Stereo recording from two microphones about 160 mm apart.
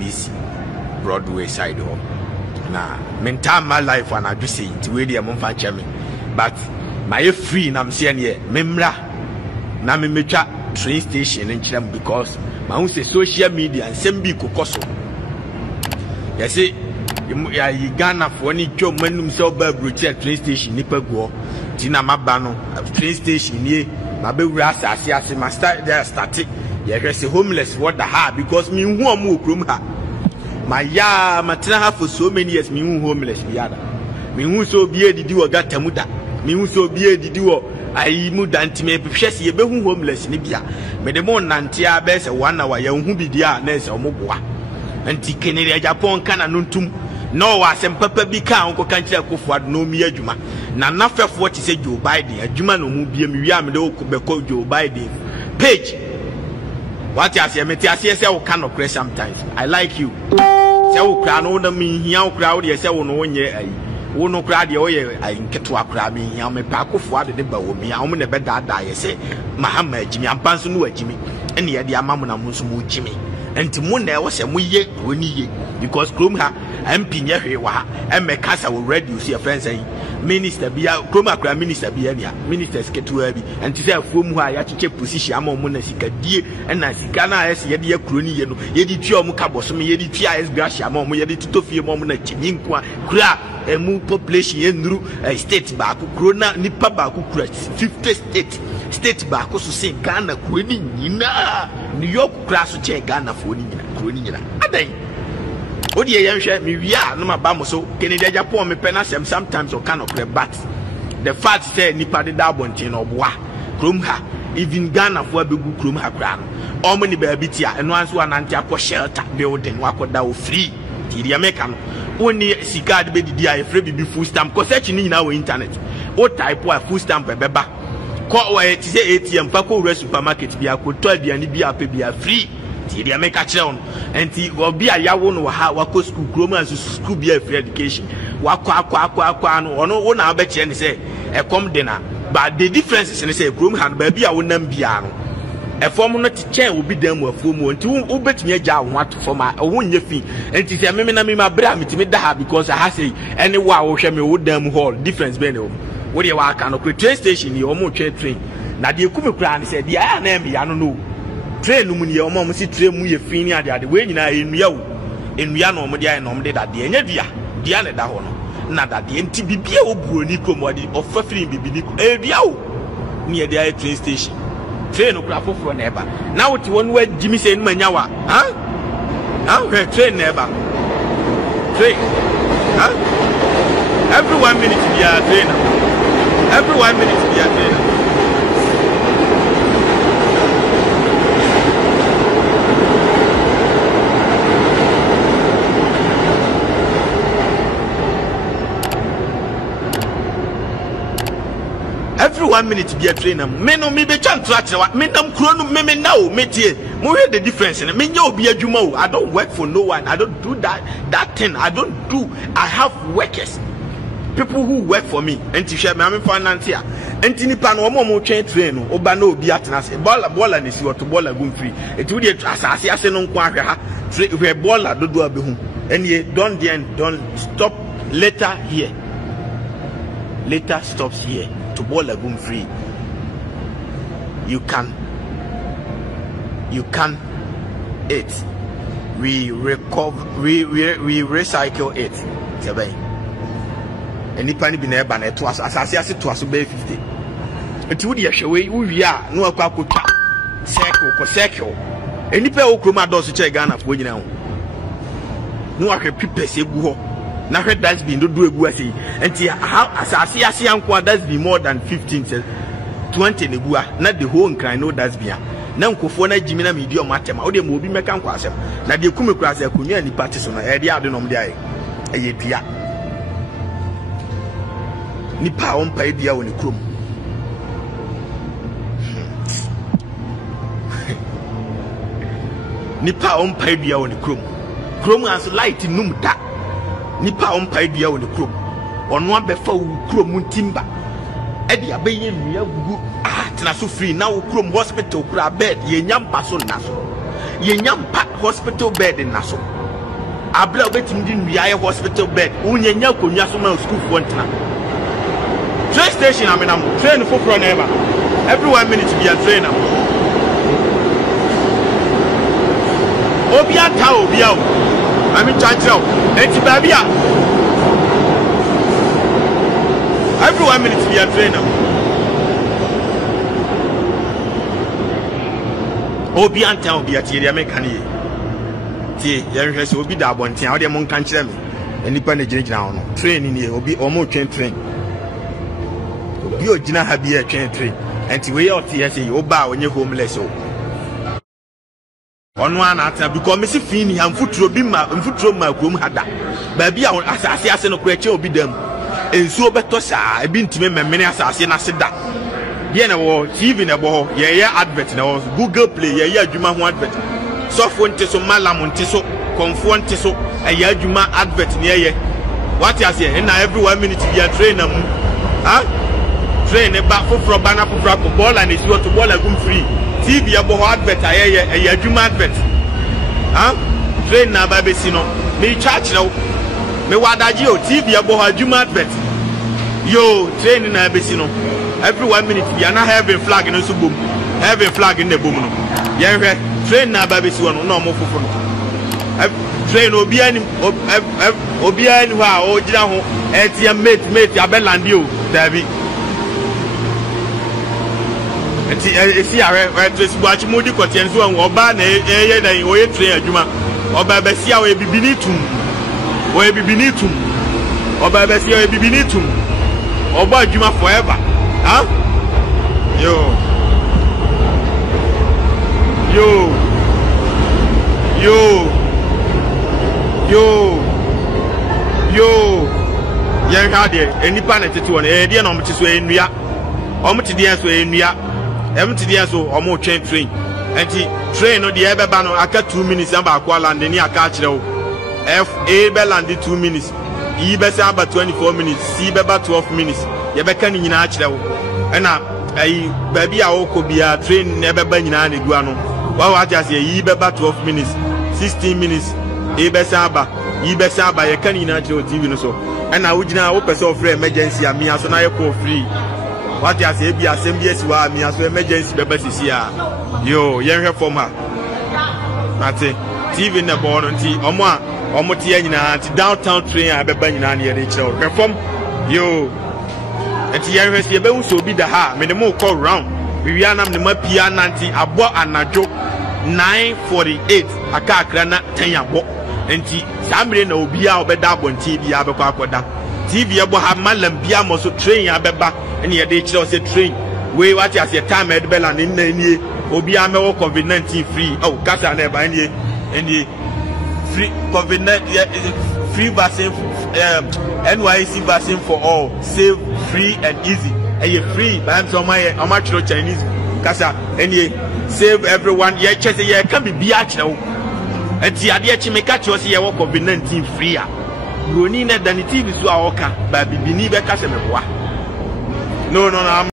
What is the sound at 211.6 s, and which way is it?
A man's voice, 5° left (ahead or behind).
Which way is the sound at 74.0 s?
Centre (ahead or behind).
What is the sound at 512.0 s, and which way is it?
Speech, 10° left (ahead or behind).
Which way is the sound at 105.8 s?
Centre (ahead or behind).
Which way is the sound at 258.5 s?
10° left (ahead or behind).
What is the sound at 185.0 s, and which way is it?
Speech, centre (ahead or behind).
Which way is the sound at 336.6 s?
20° left (ahead or behind).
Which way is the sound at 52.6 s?
10° left (ahead or behind).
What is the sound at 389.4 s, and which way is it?
A man's voice, 5° left (ahead or behind).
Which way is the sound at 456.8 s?
15° left (ahead or behind).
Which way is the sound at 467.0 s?
10° left (ahead or behind).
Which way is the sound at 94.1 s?
Centre (ahead or behind).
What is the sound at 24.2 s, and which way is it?
A man's voice, 10° left (ahead or behind).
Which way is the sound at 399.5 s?
5° left (ahead or behind).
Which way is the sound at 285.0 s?
10° left (ahead or behind).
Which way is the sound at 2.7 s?
5° left (ahead or behind).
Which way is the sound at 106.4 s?
10° left (ahead or behind).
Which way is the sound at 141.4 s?
5° left (ahead or behind).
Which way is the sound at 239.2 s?
15° left (ahead or behind).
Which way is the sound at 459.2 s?
5° left (ahead or behind).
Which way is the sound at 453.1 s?
10° left (ahead or behind).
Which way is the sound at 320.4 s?
Centre (ahead or behind).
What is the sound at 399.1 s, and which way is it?
A man's voice, 15° left (ahead or behind).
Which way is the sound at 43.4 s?
5° right (ahead or behind).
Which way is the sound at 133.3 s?
5° right (ahead or behind).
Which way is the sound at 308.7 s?
Centre (ahead or behind).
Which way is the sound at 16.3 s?
Centre (ahead or behind).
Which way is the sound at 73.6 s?
15° left (ahead or behind).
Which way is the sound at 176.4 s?
5° left (ahead or behind).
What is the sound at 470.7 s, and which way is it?
A man's voice, 5° left (ahead or behind).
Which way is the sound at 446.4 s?
5° right (ahead or behind).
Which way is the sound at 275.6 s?
15° left (ahead or behind).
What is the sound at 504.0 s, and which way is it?
A man's voice, 15° left (ahead or behind).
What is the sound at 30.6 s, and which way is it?
A man's voice, 10° left (ahead or behind).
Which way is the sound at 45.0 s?
5° right (ahead or behind).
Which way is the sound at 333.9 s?
30° left (ahead or behind).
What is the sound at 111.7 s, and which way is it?
A man's voice, 10° left (ahead or behind).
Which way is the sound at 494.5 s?
25° left (ahead or behind).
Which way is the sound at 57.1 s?
Centre (ahead or behind).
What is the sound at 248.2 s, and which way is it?
A man's voice, 10° left (ahead or behind).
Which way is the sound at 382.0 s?
5° left (ahead or behind).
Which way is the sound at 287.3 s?
Centre (ahead or behind).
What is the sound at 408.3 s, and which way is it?
Speech, 10° left (ahead or behind).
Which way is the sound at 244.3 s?
20° left (ahead or behind).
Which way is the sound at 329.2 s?
Centre (ahead or behind).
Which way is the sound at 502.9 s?
Centre (ahead or behind).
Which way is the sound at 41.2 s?
10° left (ahead or behind).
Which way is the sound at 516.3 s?
15° left (ahead or behind).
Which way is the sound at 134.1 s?
10° left (ahead or behind).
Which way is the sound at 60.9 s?
5° left (ahead or behind).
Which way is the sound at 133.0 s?
15° right (ahead or behind).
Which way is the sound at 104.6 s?
Centre (ahead or behind).